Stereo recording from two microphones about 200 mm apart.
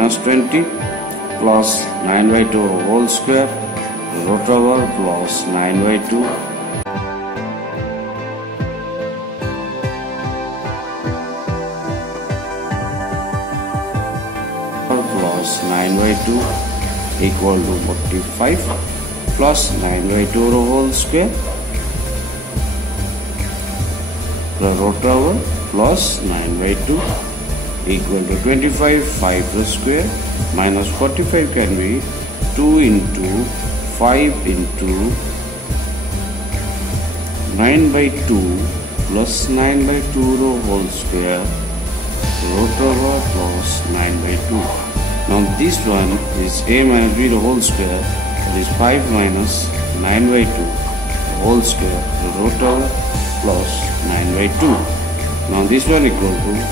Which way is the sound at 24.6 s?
30° right (ahead or behind).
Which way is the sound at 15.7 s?
35° right (ahead or behind).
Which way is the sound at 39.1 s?
30° right (ahead or behind).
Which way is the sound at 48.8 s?
35° right (ahead or behind).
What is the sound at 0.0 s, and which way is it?
Speech, 35° right (ahead or behind).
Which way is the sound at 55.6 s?
35° right (ahead or behind).